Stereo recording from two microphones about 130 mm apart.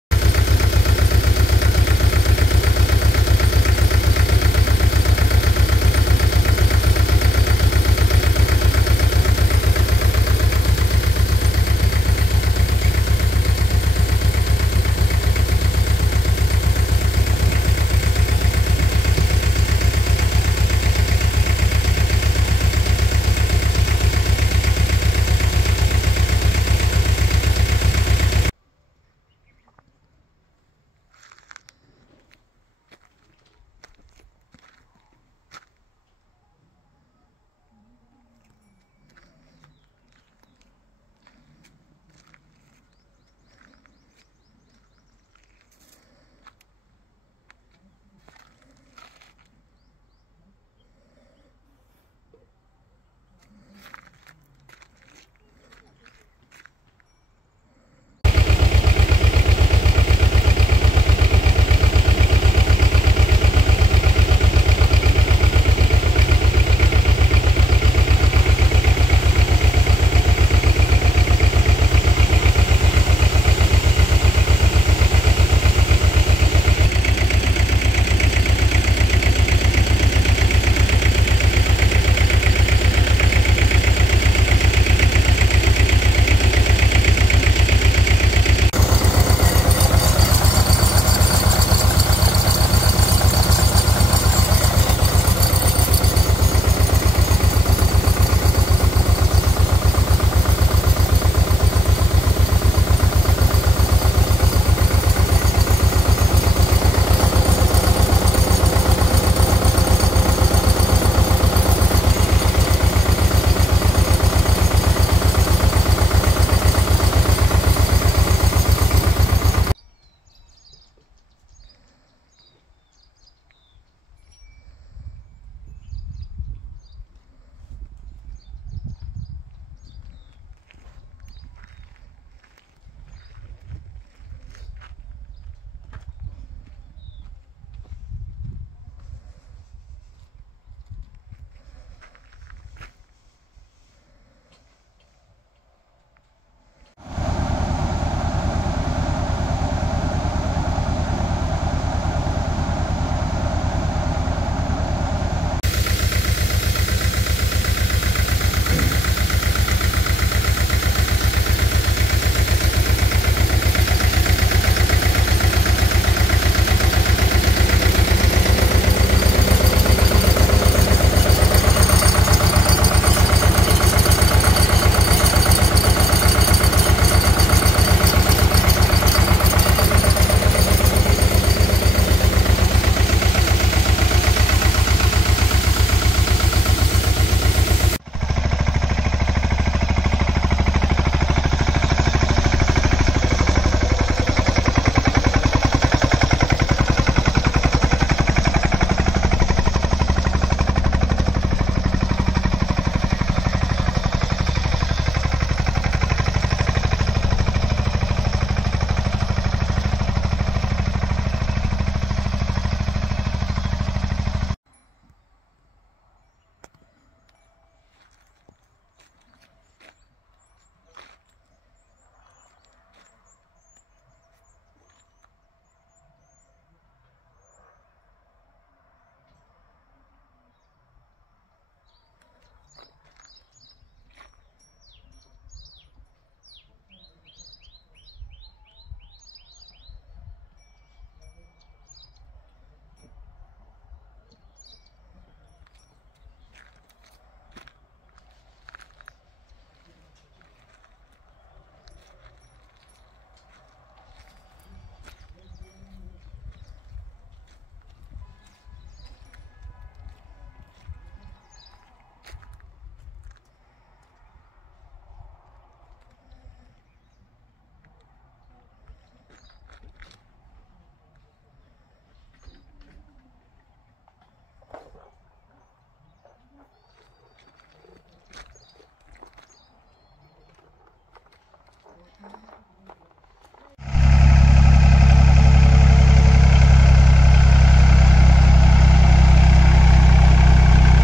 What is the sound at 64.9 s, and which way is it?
Vehicle, 65° right (ahead or behind).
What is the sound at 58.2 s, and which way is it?
Vehicle, 70° right (ahead or behind).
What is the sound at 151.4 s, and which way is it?
Vehicle, 15° right (ahead or behind).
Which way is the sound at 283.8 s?
Centre (ahead or behind).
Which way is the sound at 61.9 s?
50° right (ahead or behind).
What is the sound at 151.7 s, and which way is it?
Vehicle, 35° right (ahead or behind).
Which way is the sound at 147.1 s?
30° right (ahead or behind).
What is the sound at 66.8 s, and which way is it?
Vehicle, 60° right (ahead or behind).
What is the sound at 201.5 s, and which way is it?
Vehicle, centre (ahead or behind).